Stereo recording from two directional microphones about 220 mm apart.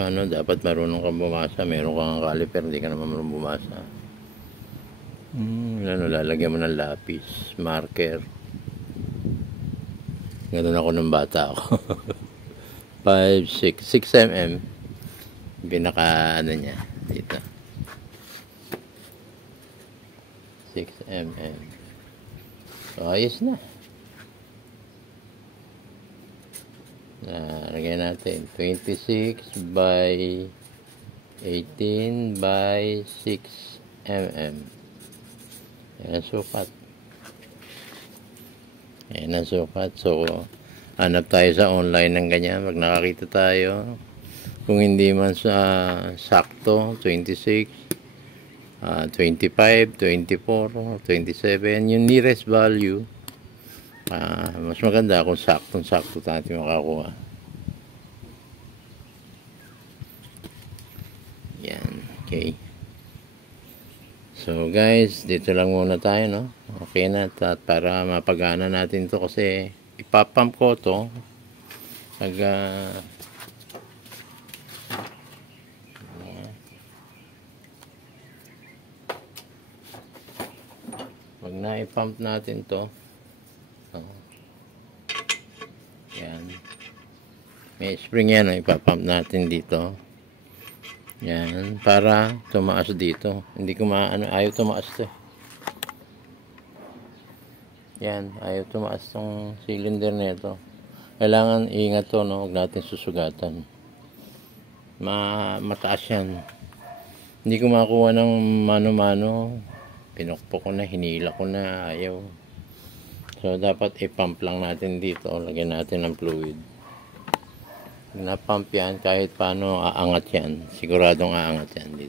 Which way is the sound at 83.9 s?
45° right (ahead or behind).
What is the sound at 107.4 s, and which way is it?
Speech, 35° right (ahead or behind).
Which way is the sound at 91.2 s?
50° right (ahead or behind).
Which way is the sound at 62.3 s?
45° right (ahead or behind).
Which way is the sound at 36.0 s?
45° right (ahead or behind).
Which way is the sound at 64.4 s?
50° right (ahead or behind).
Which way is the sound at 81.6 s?
30° right (ahead or behind).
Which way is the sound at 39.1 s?
25° right (ahead or behind).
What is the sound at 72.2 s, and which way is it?
Speech, 55° right (ahead or behind).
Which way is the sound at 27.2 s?
45° right (ahead or behind).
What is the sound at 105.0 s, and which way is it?
Speech, 25° right (ahead or behind).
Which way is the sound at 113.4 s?
30° right (ahead or behind).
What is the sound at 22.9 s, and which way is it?
Speech, 45° right (ahead or behind).